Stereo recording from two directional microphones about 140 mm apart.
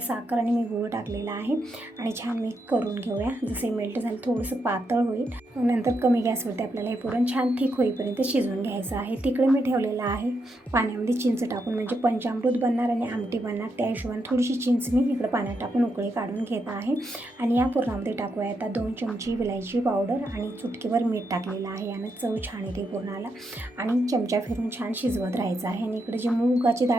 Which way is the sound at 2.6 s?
15° right (ahead or behind).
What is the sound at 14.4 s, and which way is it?
A woman's voice, 20° right (ahead or behind).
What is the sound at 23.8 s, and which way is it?
A woman's voice, 25° right (ahead or behind).